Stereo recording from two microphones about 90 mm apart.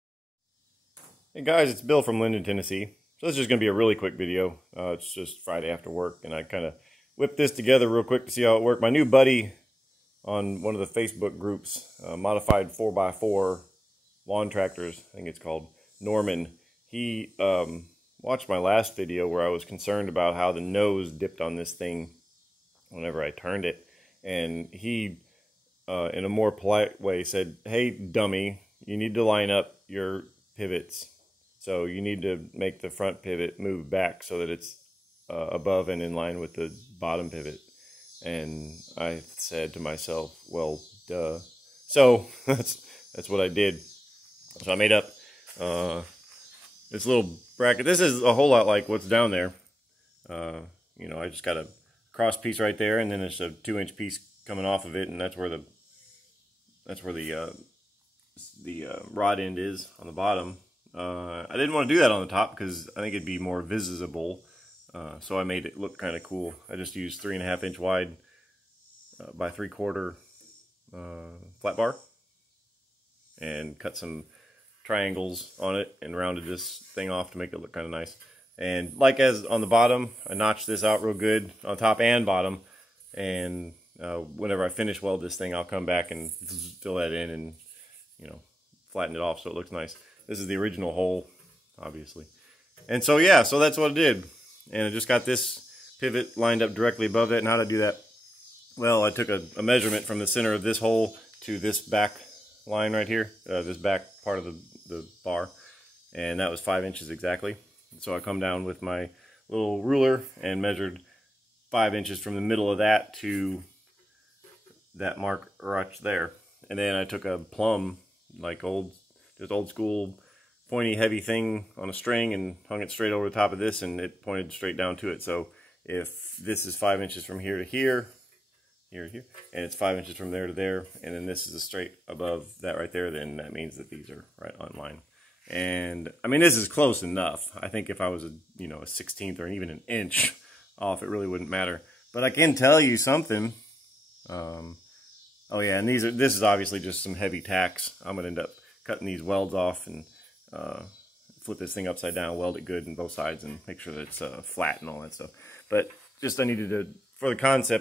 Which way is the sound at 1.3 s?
Centre (ahead or behind).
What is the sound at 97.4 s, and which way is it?
Speech, 35° left (ahead or behind).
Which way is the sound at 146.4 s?
10° left (ahead or behind).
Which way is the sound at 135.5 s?
10° left (ahead or behind).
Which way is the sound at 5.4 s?
10° right (ahead or behind).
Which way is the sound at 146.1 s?
20° left (ahead or behind).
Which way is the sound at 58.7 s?
15° left (ahead or behind).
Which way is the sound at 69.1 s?
5° right (ahead or behind).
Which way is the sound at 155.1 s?
35° left (ahead or behind).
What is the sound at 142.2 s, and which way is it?
Speech, 30° left (ahead or behind).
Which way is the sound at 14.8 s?
10° left (ahead or behind).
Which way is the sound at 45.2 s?
Centre (ahead or behind).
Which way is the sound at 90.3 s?
5° right (ahead or behind).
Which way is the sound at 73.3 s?
5° right (ahead or behind).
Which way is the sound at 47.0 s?
Centre (ahead or behind).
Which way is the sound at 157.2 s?
5° left (ahead or behind).